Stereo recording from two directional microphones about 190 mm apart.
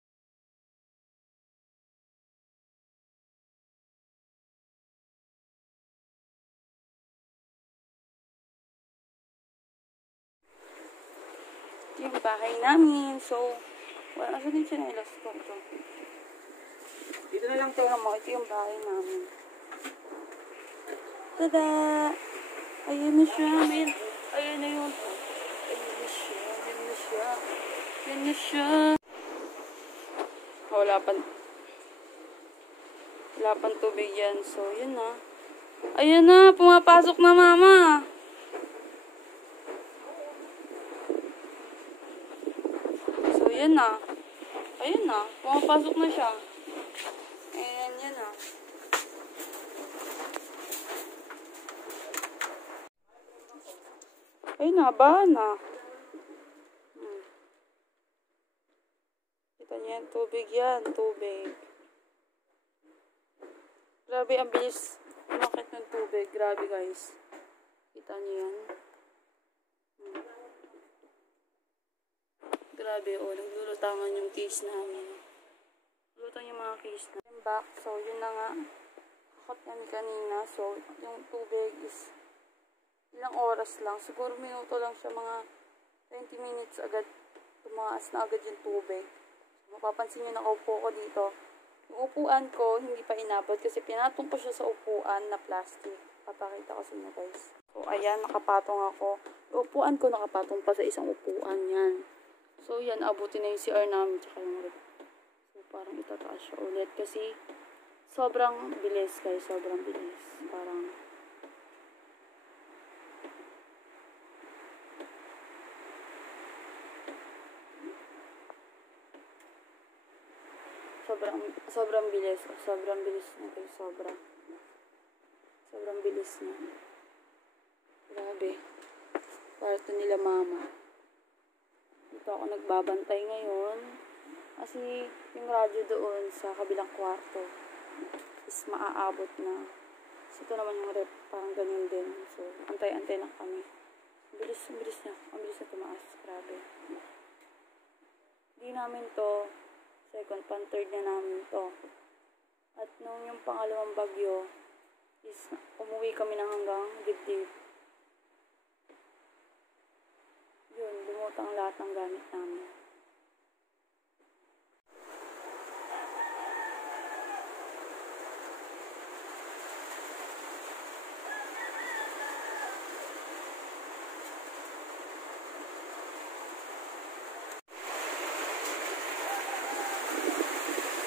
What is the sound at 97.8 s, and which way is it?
Speech, 5° left (ahead or behind).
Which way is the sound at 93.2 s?
30° right (ahead or behind).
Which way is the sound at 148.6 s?
10° right (ahead or behind).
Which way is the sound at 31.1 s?
5° left (ahead or behind).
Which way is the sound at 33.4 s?
5° left (ahead or behind).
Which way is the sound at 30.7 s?
5° left (ahead or behind).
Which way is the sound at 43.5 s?
Centre (ahead or behind).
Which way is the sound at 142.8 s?
Centre (ahead or behind).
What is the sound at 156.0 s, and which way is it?
Speech, 5° right (ahead or behind).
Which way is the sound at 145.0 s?
10° right (ahead or behind).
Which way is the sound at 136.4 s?
5° right (ahead or behind).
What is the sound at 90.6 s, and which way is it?
Radio, 15° right (ahead or behind).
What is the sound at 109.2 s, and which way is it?
Speech, 30° right (ahead or behind).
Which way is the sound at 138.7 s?
10° right (ahead or behind).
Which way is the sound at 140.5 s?
20° right (ahead or behind).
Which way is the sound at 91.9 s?
15° right (ahead or behind).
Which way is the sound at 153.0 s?
10° right (ahead or behind).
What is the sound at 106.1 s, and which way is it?
Speech, 15° right (ahead or behind).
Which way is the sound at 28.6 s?
Centre (ahead or behind).